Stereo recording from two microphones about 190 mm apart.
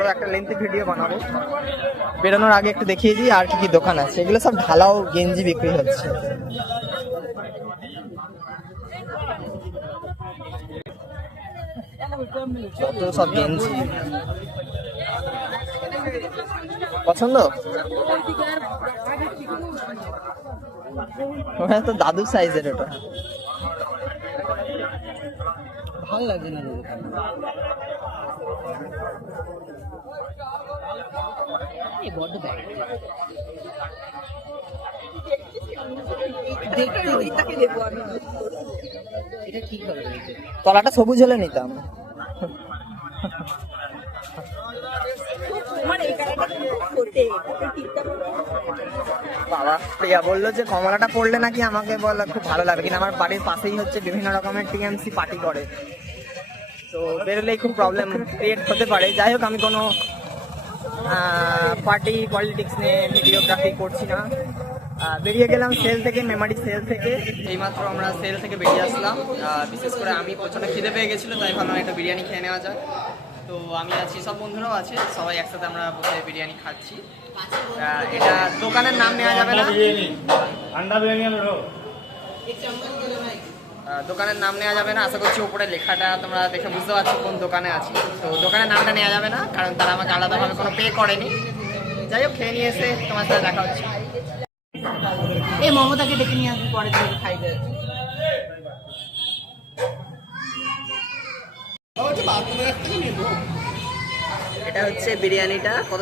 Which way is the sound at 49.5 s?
15° right (ahead or behind).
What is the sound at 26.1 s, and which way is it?
Speech, 55° right (ahead or behind).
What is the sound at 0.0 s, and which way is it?
Speech, 5° right (ahead or behind).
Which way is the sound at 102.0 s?
40° right (ahead or behind).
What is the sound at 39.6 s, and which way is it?
Speech, 50° right (ahead or behind).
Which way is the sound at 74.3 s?
Centre (ahead or behind).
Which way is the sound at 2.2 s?
Centre (ahead or behind).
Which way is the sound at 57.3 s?
10° right (ahead or behind).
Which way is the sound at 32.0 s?
40° right (ahead or behind).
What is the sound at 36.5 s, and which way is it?
Speech, 55° right (ahead or behind).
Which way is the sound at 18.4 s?
60° right (ahead or behind).